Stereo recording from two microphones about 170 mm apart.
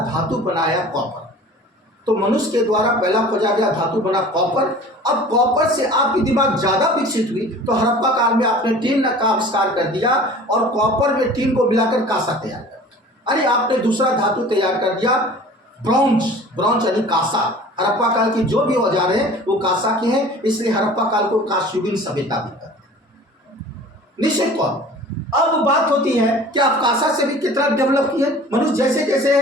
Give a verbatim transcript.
धातु बनाया कॉपर। तो मनुष्य के द्वारा पहला खोजा गया धातु बना कॉपर। अब कॉपर से आपकी दिमाग ज़्यादा विकसित हुई तो हड़प्पा काल में आपने टीन का आविष्कार कर दिया और कॉपर में टीन को मिलाकर कांसा तैयार कर दिया। अरे आपने दूसरा धातु तैयार कर दिया ब्रॉन्ज, ब्रॉन्ज यानी कांसा। हड़प्पा काल की जो भी औजार हैं वो कांसा के हैं, इसलिए हड़प्पा काल को कांस्ययुगीन सभ्यता भी कहते हैं। निश्चित तौर अब बात होती है कि आप कांसा से भी कितना डेवलप किए। मनुष्य जैसे जैसे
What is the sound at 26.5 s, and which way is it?
Speech, 25° right (ahead or behind).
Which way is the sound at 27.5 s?
15° right (ahead or behind).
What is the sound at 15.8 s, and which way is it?
Speech, 25° right (ahead or behind).